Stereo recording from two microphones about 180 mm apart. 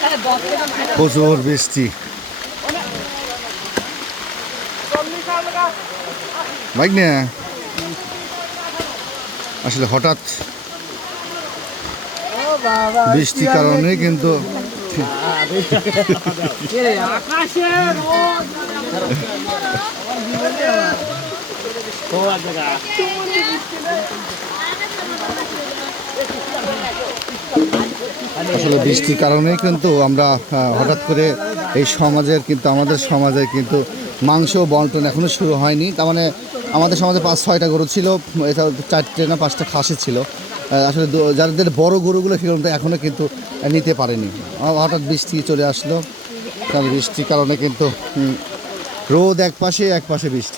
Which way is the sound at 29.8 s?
40° right (ahead or behind).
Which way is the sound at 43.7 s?
30° right (ahead or behind).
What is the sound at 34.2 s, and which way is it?
Speech, 35° right (ahead or behind).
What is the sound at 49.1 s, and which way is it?
Speech, 50° right (ahead or behind).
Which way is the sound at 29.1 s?
35° right (ahead or behind).